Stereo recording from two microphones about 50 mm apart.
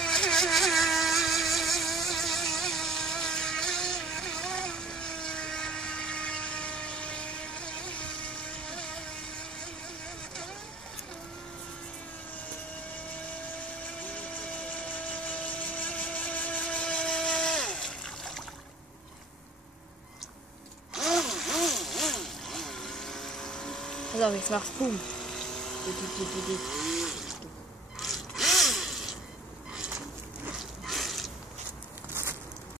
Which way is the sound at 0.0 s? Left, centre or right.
Centre.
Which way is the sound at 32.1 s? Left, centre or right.
Right.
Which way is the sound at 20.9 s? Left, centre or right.
Centre.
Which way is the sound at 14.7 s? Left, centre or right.
Left.